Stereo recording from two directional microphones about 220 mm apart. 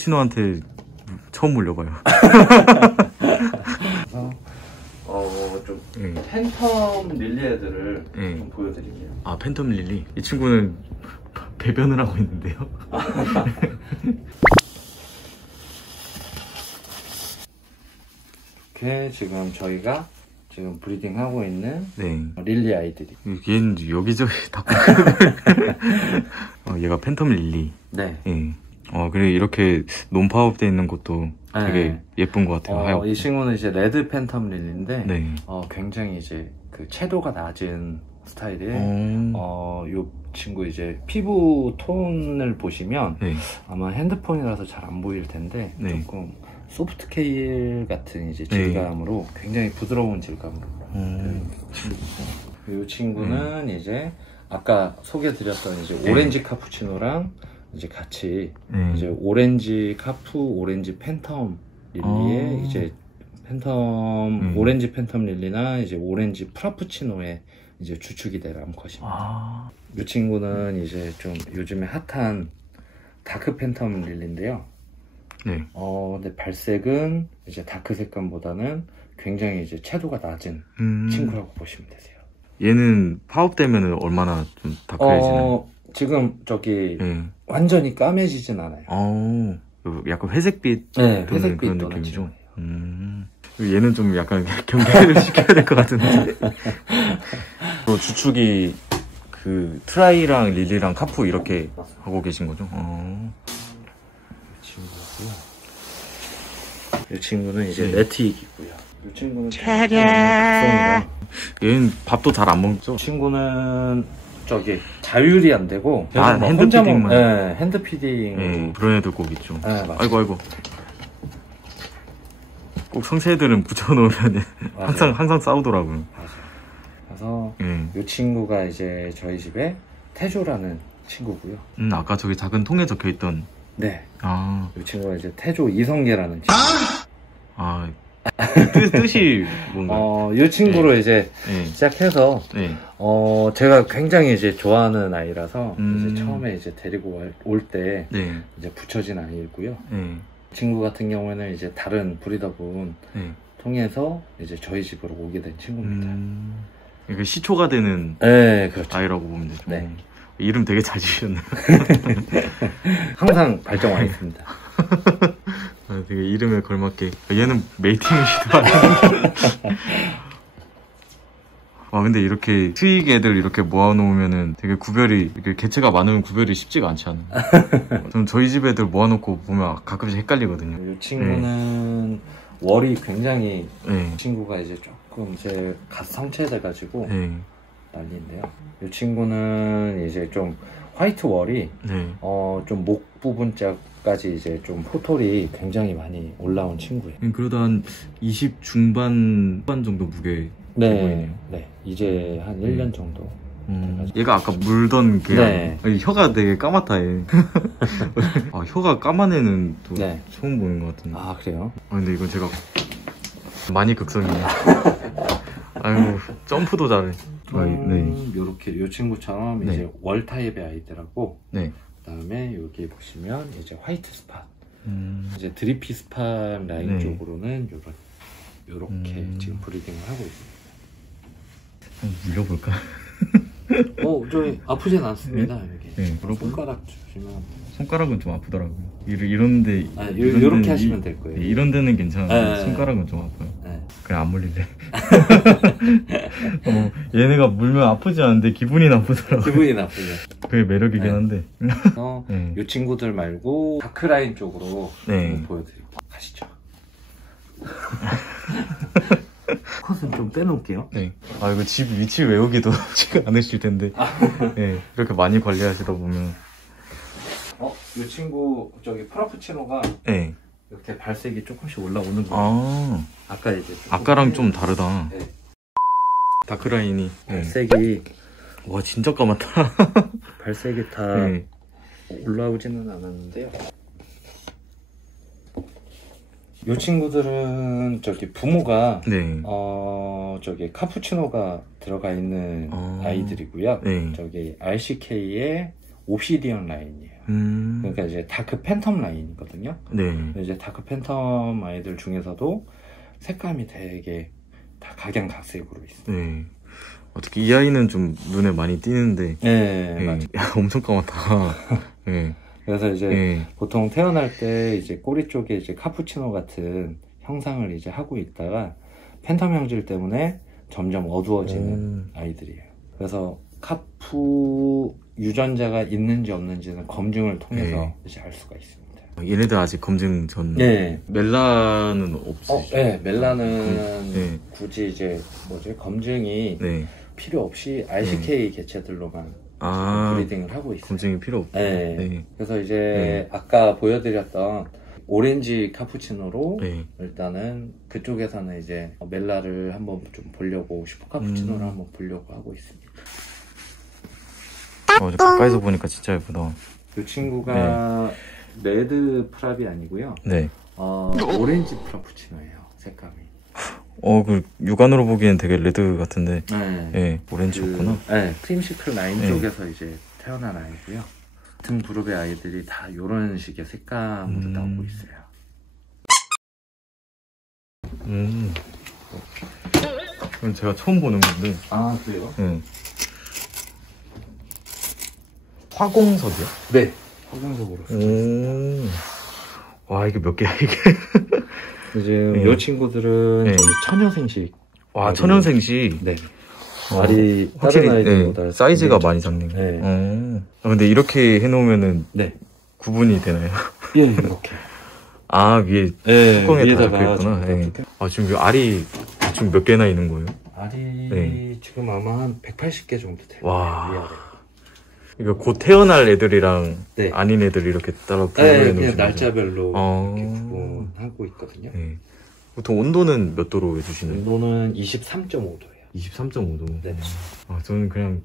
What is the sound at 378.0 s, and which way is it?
Speech, centre (ahead or behind).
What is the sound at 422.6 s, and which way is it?
Speech, 15° right (ahead or behind).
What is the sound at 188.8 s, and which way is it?
Speech, 10° right (ahead or behind).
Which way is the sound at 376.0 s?
Centre (ahead or behind).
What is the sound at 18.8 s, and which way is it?
Speech, 15° right (ahead or behind).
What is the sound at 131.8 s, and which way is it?
Speech, 10° right (ahead or behind).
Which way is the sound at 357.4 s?
Centre (ahead or behind).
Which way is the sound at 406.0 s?
25° right (ahead or behind).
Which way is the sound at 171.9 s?
15° right (ahead or behind).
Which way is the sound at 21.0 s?
10° right (ahead or behind).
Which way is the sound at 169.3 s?
10° right (ahead or behind).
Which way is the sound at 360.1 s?
5° left (ahead or behind).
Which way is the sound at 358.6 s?
25° right (ahead or behind).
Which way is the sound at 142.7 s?
15° right (ahead or behind).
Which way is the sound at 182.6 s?
15° right (ahead or behind).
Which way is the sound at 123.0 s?
10° right (ahead or behind).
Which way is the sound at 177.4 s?
10° right (ahead or behind).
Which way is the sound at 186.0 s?
15° right (ahead or behind).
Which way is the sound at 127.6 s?
15° right (ahead or behind).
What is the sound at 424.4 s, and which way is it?
Speech, 25° right (ahead or behind).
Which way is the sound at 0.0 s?
10° right (ahead or behind).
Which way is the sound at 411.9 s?
40° right (ahead or behind).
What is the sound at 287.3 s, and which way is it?
Speech, 15° right (ahead or behind).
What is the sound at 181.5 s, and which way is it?
Speech, 25° right (ahead or behind).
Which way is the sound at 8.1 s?
5° right (ahead or behind).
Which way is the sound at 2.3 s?
10° right (ahead or behind).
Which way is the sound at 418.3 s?
40° right (ahead or behind).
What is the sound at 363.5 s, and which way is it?
Speech, centre (ahead or behind).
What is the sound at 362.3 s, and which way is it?
Speech, 25° right (ahead or behind).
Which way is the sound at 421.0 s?
40° right (ahead or behind).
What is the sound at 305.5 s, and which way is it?
Speech, 10° right (ahead or behind).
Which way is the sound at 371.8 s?
10° right (ahead or behind).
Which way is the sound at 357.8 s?
20° right (ahead or behind).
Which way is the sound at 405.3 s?
10° right (ahead or behind).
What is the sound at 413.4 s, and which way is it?
Speech, 10° right (ahead or behind).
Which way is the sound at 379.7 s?
Centre (ahead or behind).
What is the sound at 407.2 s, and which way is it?
Speech, 5° right (ahead or behind).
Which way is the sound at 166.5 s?
15° right (ahead or behind).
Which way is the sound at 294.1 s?
Centre (ahead or behind).